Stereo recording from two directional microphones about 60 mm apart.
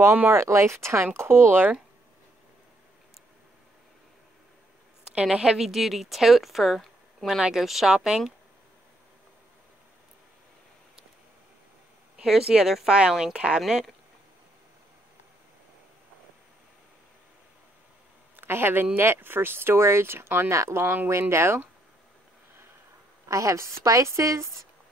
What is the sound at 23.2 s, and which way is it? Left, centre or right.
A woman's voice, right.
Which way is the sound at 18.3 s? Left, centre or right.
Right.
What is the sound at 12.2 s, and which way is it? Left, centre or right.
Speech, centre.